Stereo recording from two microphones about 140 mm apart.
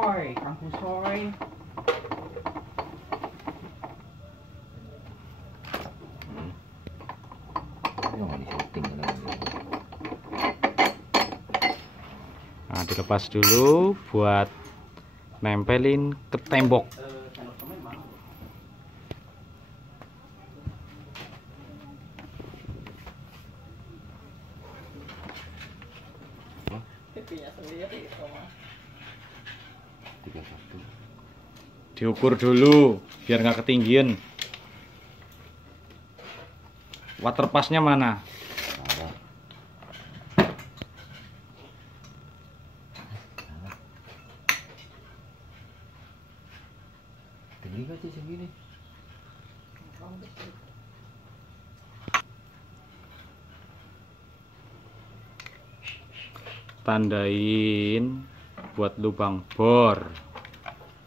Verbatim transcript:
Rồi, càng củ sôi. Nah, dilepas dulu buat nempelin ke tembok. Diukur dulu biar nggak ketinggian. Water passnya mana? Tinggi nggak sih segini? Tandain buat lubang bor.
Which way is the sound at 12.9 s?
5° left (ahead or behind).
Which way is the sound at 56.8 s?
Centre (ahead or behind).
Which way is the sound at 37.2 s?
Centre (ahead or behind).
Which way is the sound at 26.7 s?
90° right.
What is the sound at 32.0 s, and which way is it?
Speech, centre (ahead or behind).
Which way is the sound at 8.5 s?
10° right (ahead or behind).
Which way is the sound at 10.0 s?
10° right (ahead or behind).